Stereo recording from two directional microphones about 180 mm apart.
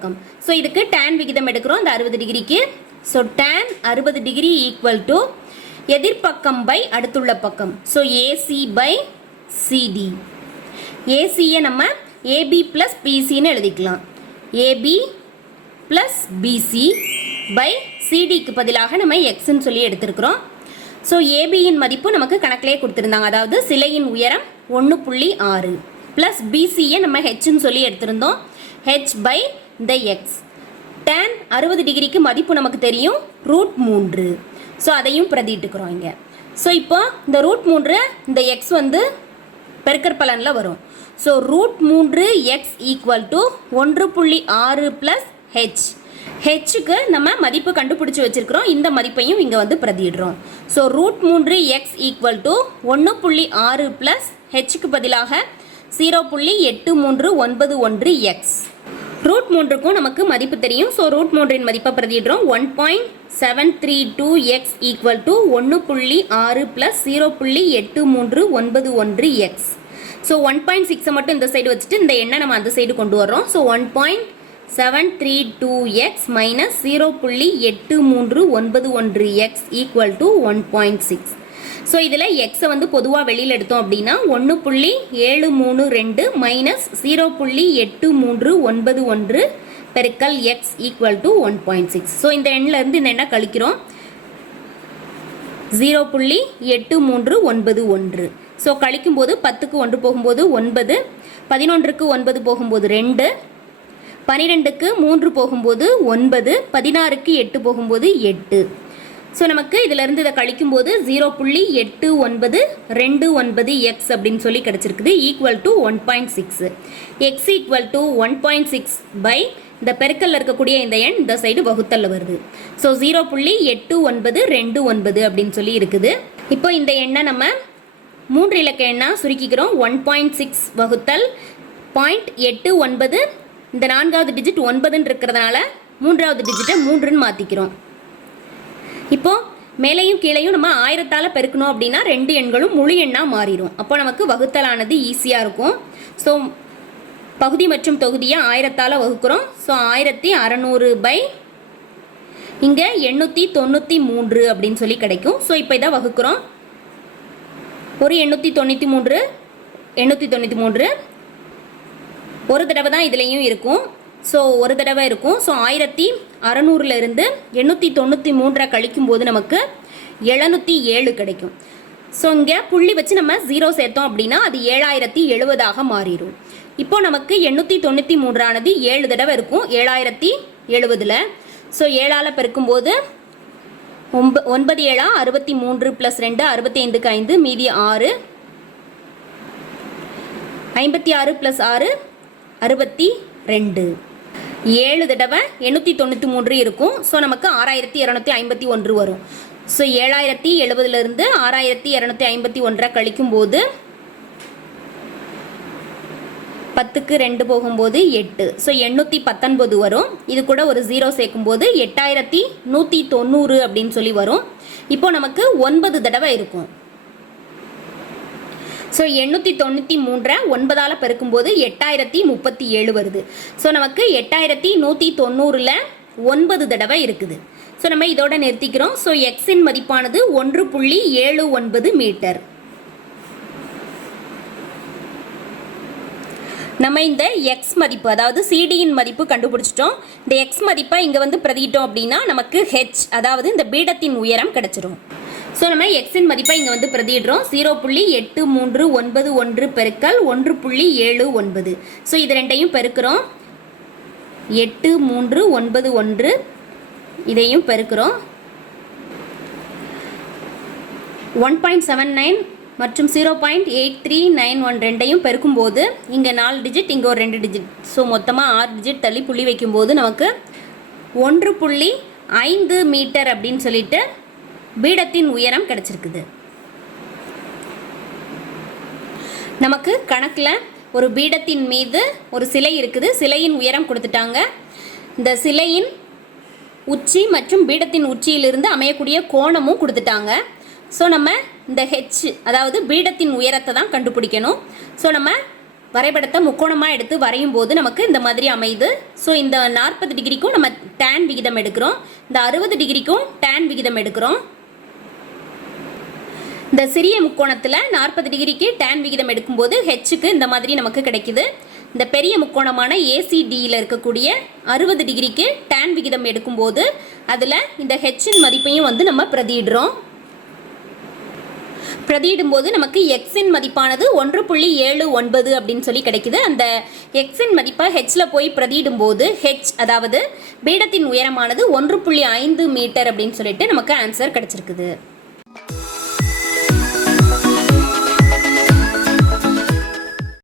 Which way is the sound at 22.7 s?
40° right (ahead or behind).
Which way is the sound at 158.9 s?
45° right (ahead or behind).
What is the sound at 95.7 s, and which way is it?
A woman's voice, 45° right (ahead or behind).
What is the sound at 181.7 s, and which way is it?
A woman's voice, 40° right (ahead or behind).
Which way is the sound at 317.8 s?
35° right (ahead or behind).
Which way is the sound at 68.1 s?
45° right (ahead or behind).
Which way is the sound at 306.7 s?
40° right (ahead or behind).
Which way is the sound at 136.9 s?
50° right (ahead or behind).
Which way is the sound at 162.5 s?
45° right (ahead or behind).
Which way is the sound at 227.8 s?
45° right (ahead or behind).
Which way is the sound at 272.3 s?
45° right (ahead or behind).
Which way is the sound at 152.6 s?
45° right (ahead or behind).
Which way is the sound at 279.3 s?
35° right (ahead or behind).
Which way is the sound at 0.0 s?
40° right (ahead or behind).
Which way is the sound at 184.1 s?
35° right (ahead or behind).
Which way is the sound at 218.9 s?
45° right (ahead or behind).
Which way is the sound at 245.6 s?
45° right (ahead or behind).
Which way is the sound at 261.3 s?
40° right (ahead or behind).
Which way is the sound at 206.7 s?
40° right (ahead or behind).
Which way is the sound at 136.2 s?
50° right (ahead or behind).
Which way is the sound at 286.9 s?
30° right (ahead or behind).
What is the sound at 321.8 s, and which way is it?
A woman's voice, 35° right (ahead or behind).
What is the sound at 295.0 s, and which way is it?
A woman's voice, 40° right (ahead or behind).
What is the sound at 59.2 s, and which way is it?
A woman's voice, 50° right (ahead or behind).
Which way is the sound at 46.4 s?
40° right (ahead or behind).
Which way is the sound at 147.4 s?
45° right (ahead or behind).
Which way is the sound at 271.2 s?
45° right (ahead or behind).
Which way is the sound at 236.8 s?
35° right (ahead or behind).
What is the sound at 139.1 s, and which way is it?
A woman's voice, 45° right (ahead or behind).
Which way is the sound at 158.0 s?
45° right (ahead or behind).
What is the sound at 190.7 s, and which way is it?
A woman's voice, 40° right (ahead or behind).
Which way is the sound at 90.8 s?
50° right (ahead or behind).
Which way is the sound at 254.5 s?
45° right (ahead or behind).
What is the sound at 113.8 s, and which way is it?
A woman's voice, 50° right (ahead or behind).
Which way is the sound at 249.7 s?
45° right (ahead or behind).